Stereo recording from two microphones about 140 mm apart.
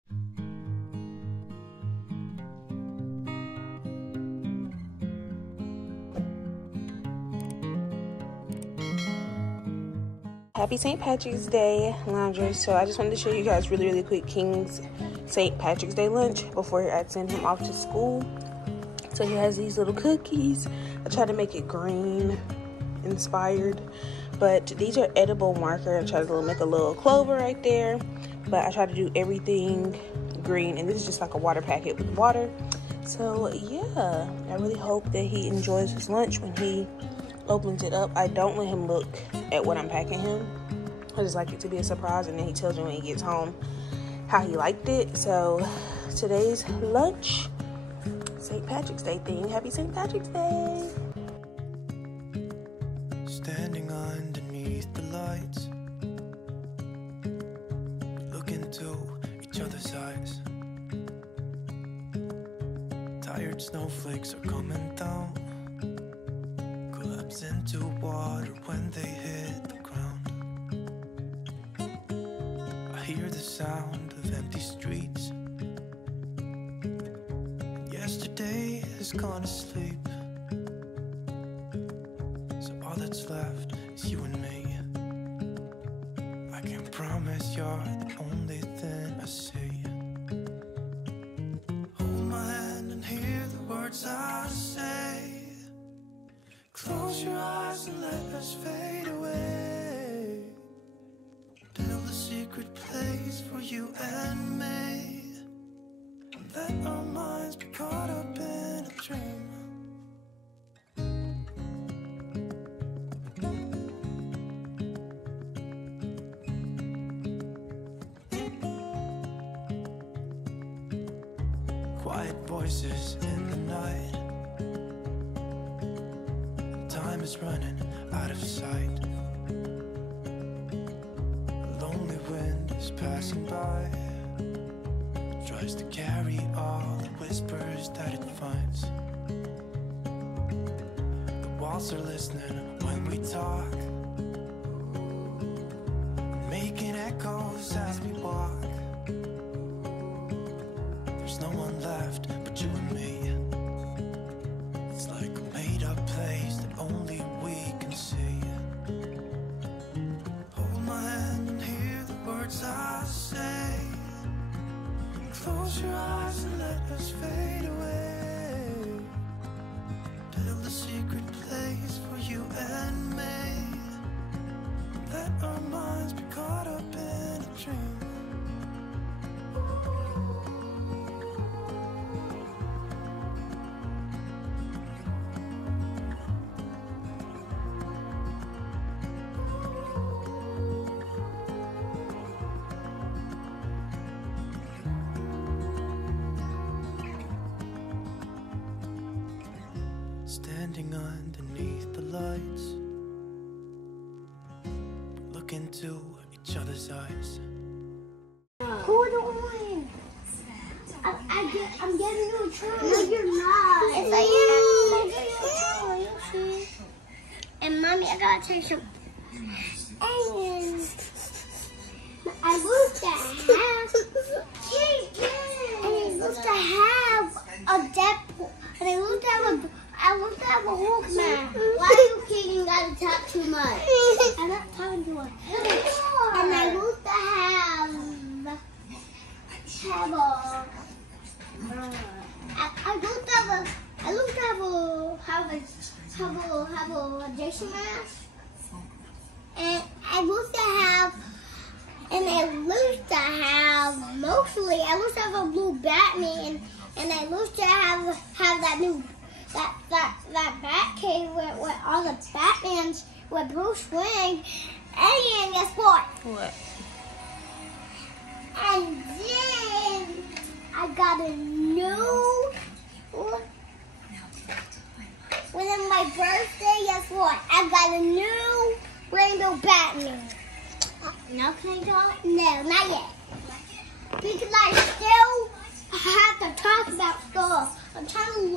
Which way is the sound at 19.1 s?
10° right (ahead or behind).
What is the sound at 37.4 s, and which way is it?
Speech, 35° right (ahead or behind).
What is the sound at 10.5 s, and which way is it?
Speech, 10° right (ahead or behind).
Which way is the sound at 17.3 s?
Centre (ahead or behind).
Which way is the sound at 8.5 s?
Centre (ahead or behind).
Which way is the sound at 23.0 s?
Centre (ahead or behind).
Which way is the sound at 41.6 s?
5° right (ahead or behind).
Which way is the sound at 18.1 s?
Centre (ahead or behind).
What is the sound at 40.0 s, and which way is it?
Speech, 25° right (ahead or behind).